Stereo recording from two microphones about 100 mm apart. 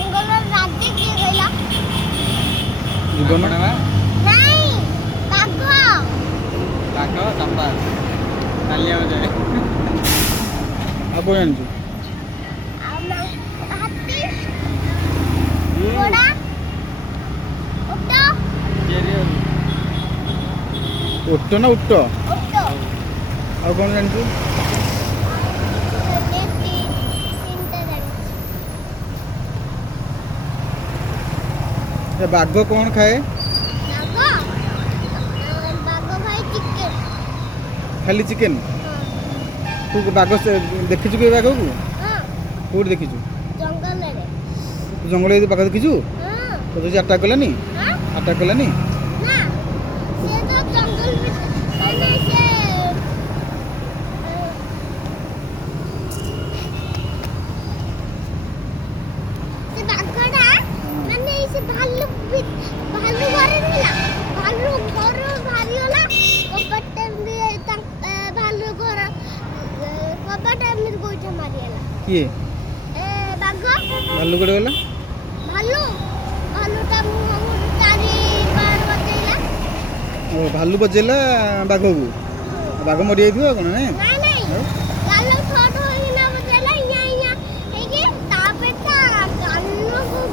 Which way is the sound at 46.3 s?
50° right (ahead or behind).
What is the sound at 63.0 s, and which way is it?
Children playing, 40° right (ahead or behind).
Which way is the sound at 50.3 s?
55° right (ahead or behind).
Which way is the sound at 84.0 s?
45° right (ahead or behind).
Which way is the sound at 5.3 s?
40° right (ahead or behind).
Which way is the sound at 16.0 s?
40° right (ahead or behind).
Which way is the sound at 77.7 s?
45° right (ahead or behind).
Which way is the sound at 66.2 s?
30° right (ahead or behind).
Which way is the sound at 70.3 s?
45° right (ahead or behind).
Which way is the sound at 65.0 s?
45° right (ahead or behind).